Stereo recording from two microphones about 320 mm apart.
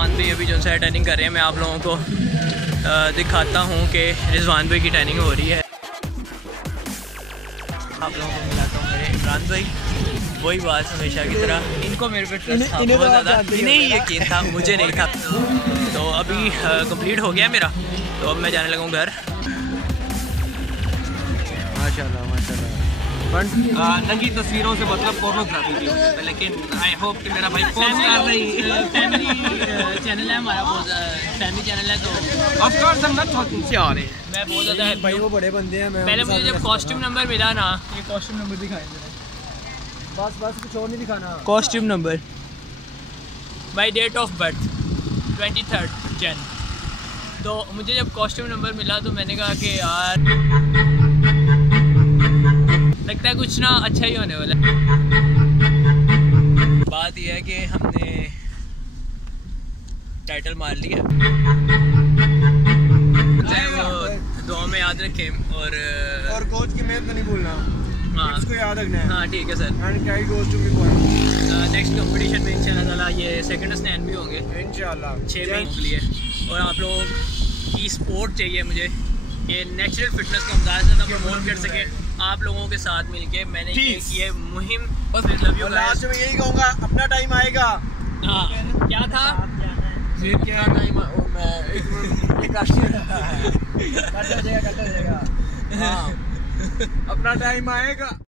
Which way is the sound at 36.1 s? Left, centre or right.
Centre.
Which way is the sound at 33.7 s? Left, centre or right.
Centre.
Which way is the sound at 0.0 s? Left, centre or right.
Centre.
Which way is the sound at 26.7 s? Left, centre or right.
Centre.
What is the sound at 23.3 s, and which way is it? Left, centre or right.
Speech, centre.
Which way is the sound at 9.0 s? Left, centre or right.
Centre.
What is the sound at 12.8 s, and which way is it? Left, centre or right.
A man's voice, left.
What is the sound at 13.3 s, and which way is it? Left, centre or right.
Speech, centre.